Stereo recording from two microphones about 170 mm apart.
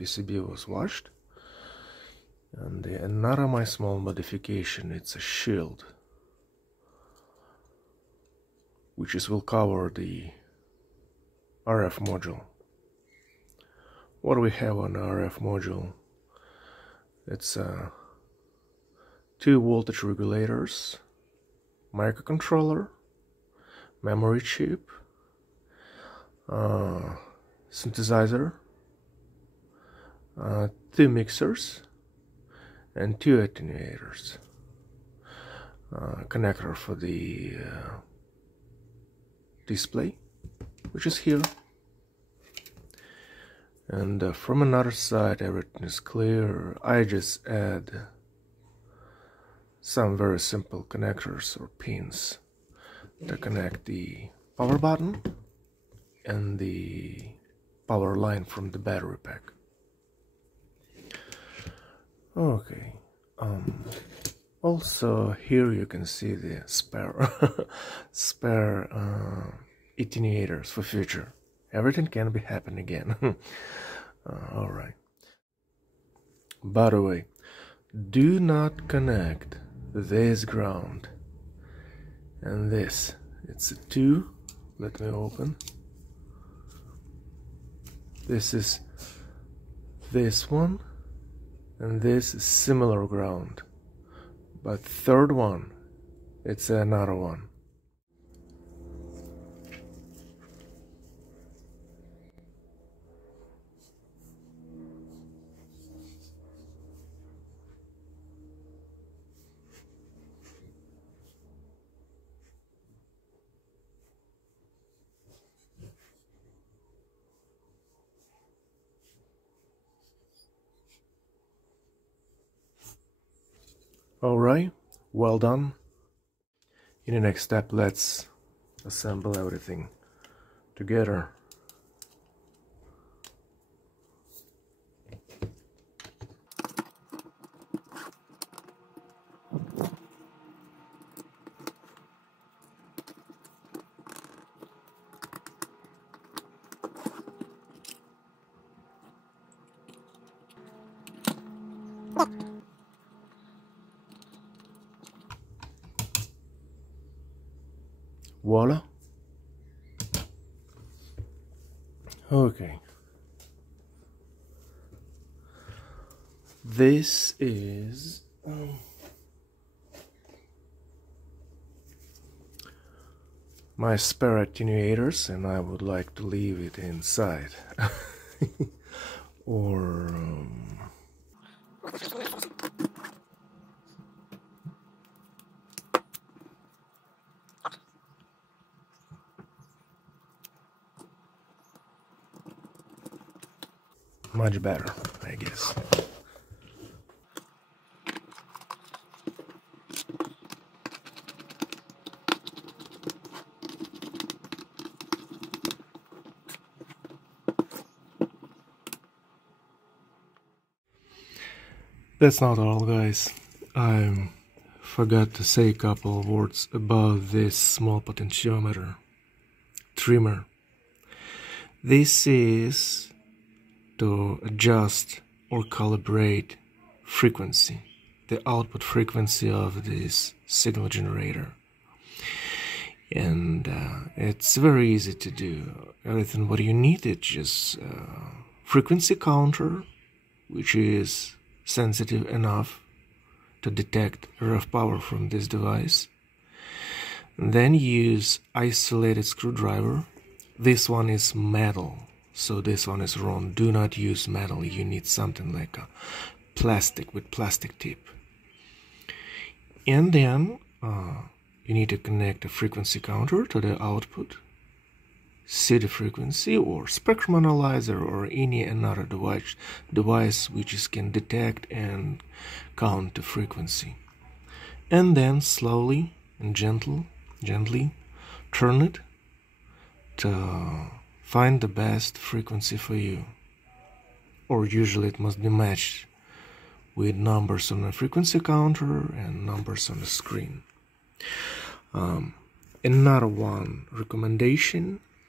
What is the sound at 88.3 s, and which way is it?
Speech, 5° right (ahead or behind).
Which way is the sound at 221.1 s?
Centre (ahead or behind).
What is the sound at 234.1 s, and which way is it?
Speech, centre (ahead or behind).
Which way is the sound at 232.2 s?
Centre (ahead or behind).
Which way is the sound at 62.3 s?
30° left (ahead or behind).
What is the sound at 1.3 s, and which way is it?
Sniff, 30° left (ahead or behind).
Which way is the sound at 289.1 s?
5° left (ahead or behind).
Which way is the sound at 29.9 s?
Centre (ahead or behind).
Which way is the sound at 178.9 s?
40° right (ahead or behind).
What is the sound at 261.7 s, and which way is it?
Speech, centre (ahead or behind).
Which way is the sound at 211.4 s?
10° left (ahead or behind).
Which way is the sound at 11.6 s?
Centre (ahead or behind).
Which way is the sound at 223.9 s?
Centre (ahead or behind).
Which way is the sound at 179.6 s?
50° right (ahead or behind).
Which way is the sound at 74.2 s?
Centre (ahead or behind).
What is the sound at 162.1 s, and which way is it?
Speech, 35° left (ahead or behind).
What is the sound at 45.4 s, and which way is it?
Speech, centre (ahead or behind).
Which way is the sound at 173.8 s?
Centre (ahead or behind).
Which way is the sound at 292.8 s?
5° left (ahead or behind).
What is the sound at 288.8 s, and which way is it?
Mantra, 10° right (ahead or behind).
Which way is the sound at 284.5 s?
15° left (ahead or behind).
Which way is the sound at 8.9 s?
Centre (ahead or behind).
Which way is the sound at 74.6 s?
15° left (ahead or behind).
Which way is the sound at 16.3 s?
Centre (ahead or behind).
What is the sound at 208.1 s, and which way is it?
Vehicle, centre (ahead or behind).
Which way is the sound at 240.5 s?
Centre (ahead or behind).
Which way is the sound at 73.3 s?
10° left (ahead or behind).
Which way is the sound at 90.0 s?
10° right (ahead or behind).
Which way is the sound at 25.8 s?
Centre (ahead or behind).